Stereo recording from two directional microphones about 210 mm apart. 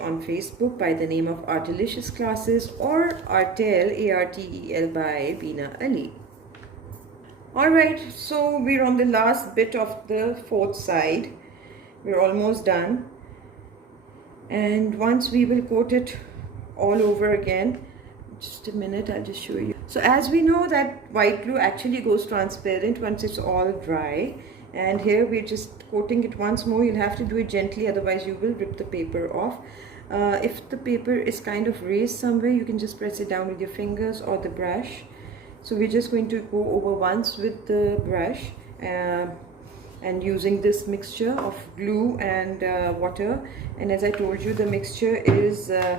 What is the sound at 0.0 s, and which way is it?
A woman's voice, 50° right (ahead or behind).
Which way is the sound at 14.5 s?
45° right (ahead or behind).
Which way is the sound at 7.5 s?
45° right (ahead or behind).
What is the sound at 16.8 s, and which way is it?
A woman's voice, 50° right (ahead or behind).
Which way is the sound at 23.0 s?
45° right (ahead or behind).